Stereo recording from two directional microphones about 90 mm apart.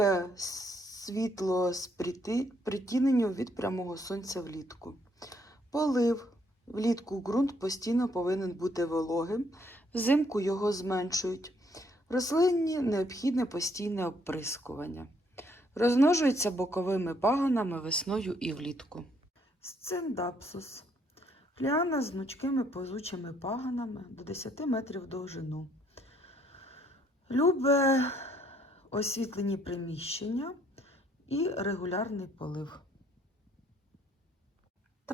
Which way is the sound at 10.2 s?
40° left (ahead or behind).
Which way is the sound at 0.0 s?
35° left (ahead or behind).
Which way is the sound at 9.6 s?
20° left (ahead or behind).